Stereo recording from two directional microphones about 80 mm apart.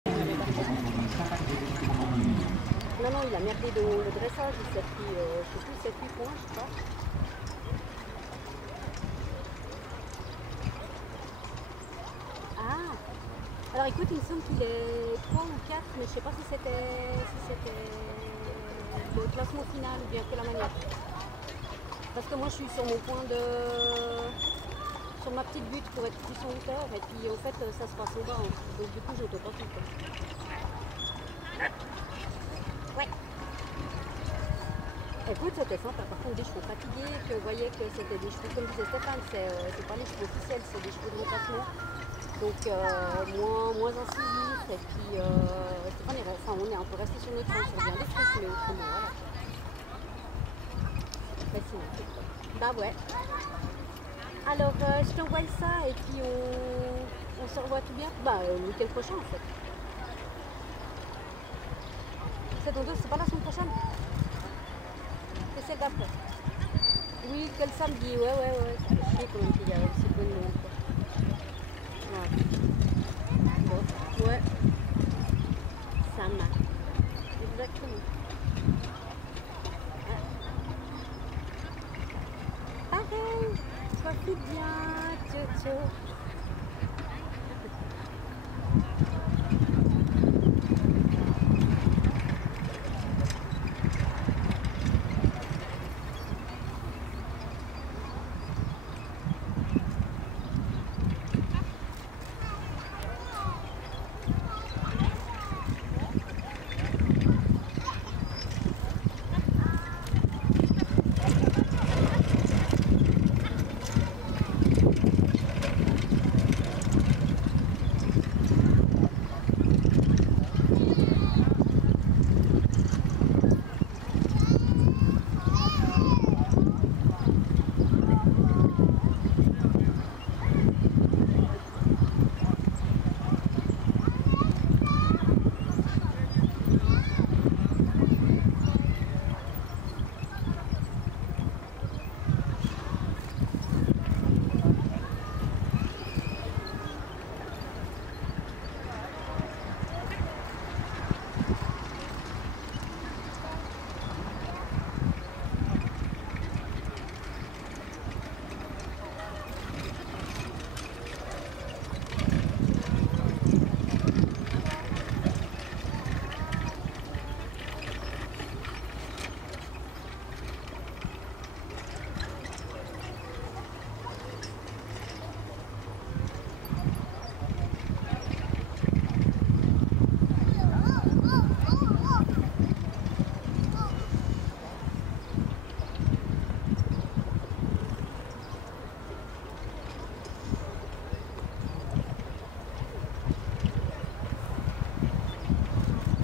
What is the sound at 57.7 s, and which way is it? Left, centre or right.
A child's voice, right.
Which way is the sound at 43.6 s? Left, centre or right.
Right.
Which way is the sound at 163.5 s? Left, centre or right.
Centre.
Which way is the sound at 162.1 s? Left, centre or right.
Centre.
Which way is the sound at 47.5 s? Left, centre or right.
Right.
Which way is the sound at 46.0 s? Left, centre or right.
Right.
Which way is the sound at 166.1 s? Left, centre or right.
Centre.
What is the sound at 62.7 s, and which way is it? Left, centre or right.
Speech, right.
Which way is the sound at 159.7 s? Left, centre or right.
Centre.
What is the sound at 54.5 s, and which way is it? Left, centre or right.
A child's voice, right.